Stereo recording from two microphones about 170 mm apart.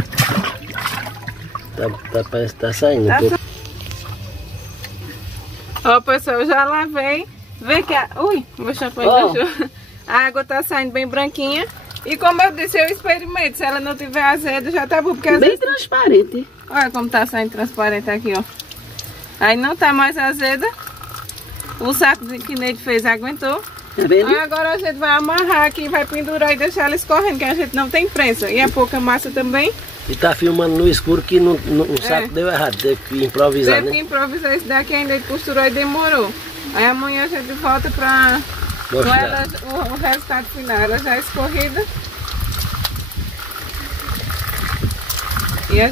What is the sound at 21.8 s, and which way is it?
Speech, 5° left (ahead or behind).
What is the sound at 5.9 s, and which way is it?
Speech, centre (ahead or behind).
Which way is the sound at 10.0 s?
5° right (ahead or behind).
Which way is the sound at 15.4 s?
60° left (ahead or behind).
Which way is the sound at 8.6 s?
5° left (ahead or behind).